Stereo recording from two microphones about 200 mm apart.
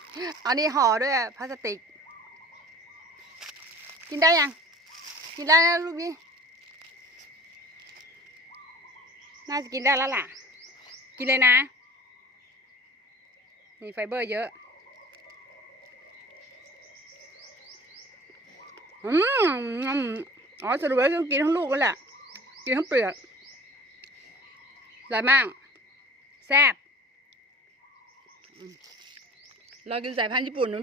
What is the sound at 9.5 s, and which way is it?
Speech, 15° right (ahead or behind).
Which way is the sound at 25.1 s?
10° right (ahead or behind).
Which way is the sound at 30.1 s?
25° right (ahead or behind).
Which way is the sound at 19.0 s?
10° right (ahead or behind).